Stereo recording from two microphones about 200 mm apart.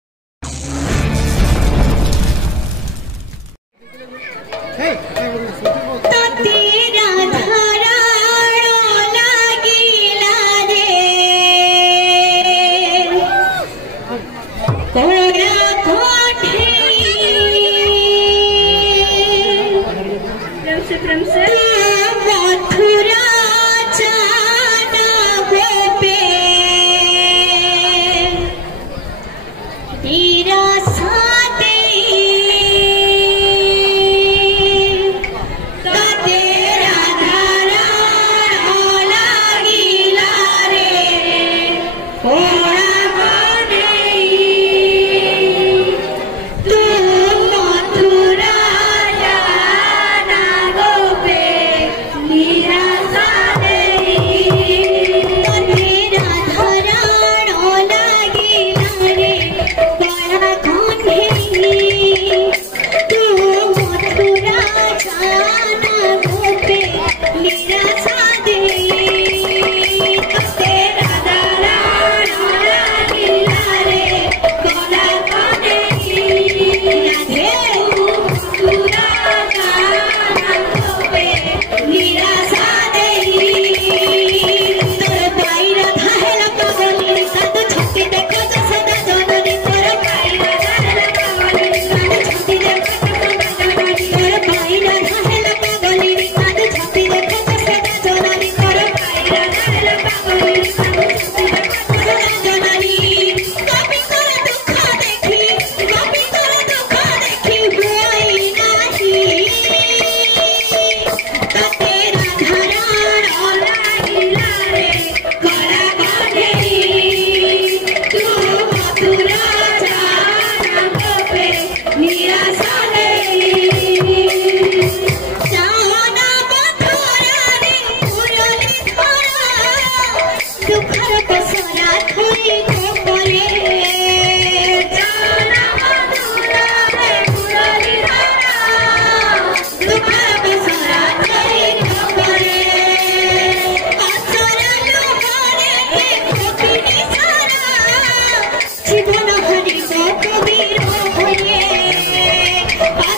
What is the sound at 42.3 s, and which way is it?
Music, 50° right (ahead or behind).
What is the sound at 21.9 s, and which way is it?
Music, 50° right (ahead or behind).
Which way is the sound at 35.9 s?
50° right (ahead or behind).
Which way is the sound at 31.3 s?
50° right (ahead or behind).